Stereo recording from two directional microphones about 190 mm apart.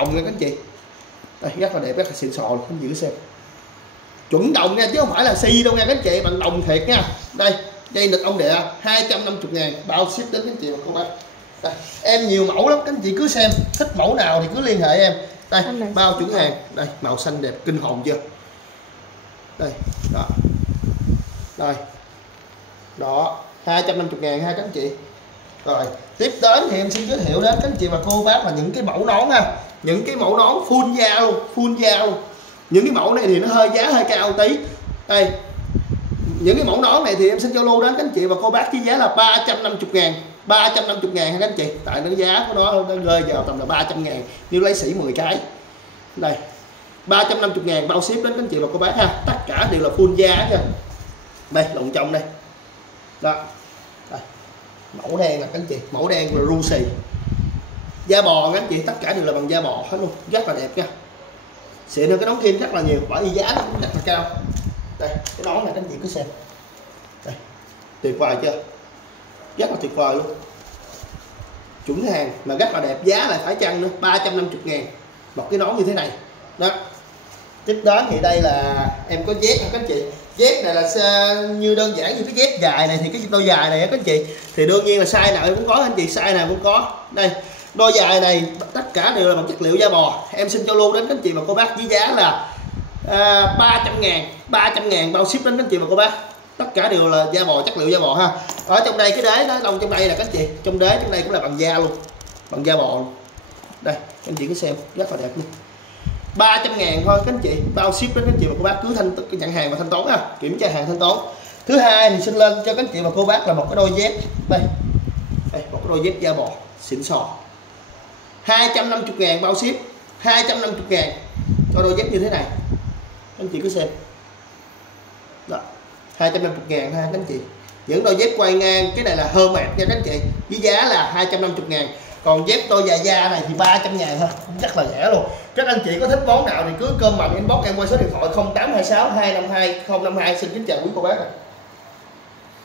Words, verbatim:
đồng nha các anh chị. Đây, rất là đẹp, rất là xịn sò luôn, anh chị cứ xem. Chuẩn đồng nha chứ không phải là xi đâu nha các anh chị, bằng đồng thiệt nha. Đây, dây nịt ong đẹ hai trăm năm mươi ngàn bao ship đến các anh chị bằng công an. Em nhiều mẫu lắm, các anh chị cứ xem, thích mẫu nào thì cứ liên hệ em. Đây, bao chuẩn hàng. Đây, màu xanh đẹp kinh hồn chưa. Đây, đó. Đây. Đó, hai trăm năm mươi ngàn ha các anh chị. Rồi, tiếp đến thì em xin giới thiệu đến các anh chị và cô bác là những cái mẫu nón ha. Những cái mẫu nón full da luôn, full da luôn. Những cái mẫu này thì nó hơi giá hơi cao tí. Đây. Những cái mẫu nón này thì em xin giao lưu đến các anh chị và cô bác với giá là ba trăm năm mươi ngàn. ba trăm năm mươi ngàn ha các anh chị. Tại nó giá của nó nó rơi vào tầm là ba trăm ngàn nếu lấy sỉ mười cái. Đây. ba trăm năm mươi ngàn bao ship đến các anh chị và cô bác ha. Tất cả đều là full da nha. Đây, lộn trong đây. Đó. Đây. Mẫu đen là các anh chị, mẫu đen là Rusi. Da bò các anh chị, tất cả đều là bằng da bò hết luôn, rất là đẹp nha. Xịn hơn cái nón kim rất là nhiều, bởi vì giá nó cũng rất là cao. Đây, cái nón này các anh chị cứ xem. Đây. Tuyệt vời chưa? Rất là tuyệt vời luôn. Chuẩn hàng mà rất là đẹp, giá lại phải chăng nữa, ba trăm năm mươi ngàn. Một cái nón như thế này. Đó. Tiếp đến thì đây là em có dép các anh chị. Dép này là như đơn giản như cái dép dài này thì cái đôi dài này các anh chị thì đương nhiên là size nào cũng có anh chị, size nào cũng có. Đây, đôi dài này tất cả đều là bằng chất liệu da bò. Em xin cho lưu đến các anh chị và cô bác với giá là à, ba trăm ngàn, ba trăm ngàn bao ship đến các anh chị và cô bác. Tất cả đều là da bò, chất liệu da bò ha. Ở trong đây cái đế đó lông trong đây là các anh chị, trong đế trong đây cũng là bằng da luôn, bằng da bò luôn. Đây, các anh chị cứ xem, rất là đẹp luôn. ba trăm ngàn thôi các anh chị, bao ship đến các anh chị và cô bác, cứ thanh nhận hàng và thanh toán ha, kiểm tra hàng thanh toán. Thứ hai thì xin lên cho các anh chị và cô bác là một cái đôi dép. Đây. Đây, một cái đôi dép da bò xịn sò. hai trăm năm mươi ngàn bao ship, hai trăm năm mươi ngàn cho đôi dép như thế này. Các anh chị cứ xem. Đó. hai trăm năm mươi ngàn ha các anh chị. Những đôi dép quay ngang, cái này là hơ mệt nha các anh chị, với giá là hai trăm năm mươi ngàn. Còn dép đôi dài da này thì ba trăm ngàn thôi, rất là rẻ luôn. Các anh chị có thích món nào thì cứ comment inbox em qua số điện thoại không tám hai sáu hai năm hai không năm hai. Xin kính chào quý cô bác ạ.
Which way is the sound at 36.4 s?
45° left (ahead or behind).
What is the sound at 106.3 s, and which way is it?
A man's voice, 50° left (ahead or behind).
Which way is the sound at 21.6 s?
60° left (ahead or behind).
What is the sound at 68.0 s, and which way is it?
Speech, 50° left (ahead or behind).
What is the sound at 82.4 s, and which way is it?
A man's voice, 80° left.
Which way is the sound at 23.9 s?
35° left (ahead or behind).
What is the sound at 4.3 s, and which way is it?
A man's voice, 50° left (ahead or behind).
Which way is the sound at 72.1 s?
45° left (ahead or behind).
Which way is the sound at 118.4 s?
55° left (ahead or behind).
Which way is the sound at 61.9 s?
45° left (ahead or behind).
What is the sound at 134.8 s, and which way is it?
A man's voice, 80° left.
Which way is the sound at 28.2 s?
70° left (ahead or behind).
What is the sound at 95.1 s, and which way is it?
Speech, 60° left (ahead or behind).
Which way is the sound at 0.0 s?
55° left (ahead or behind).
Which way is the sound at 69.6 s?
45° left (ahead or behind).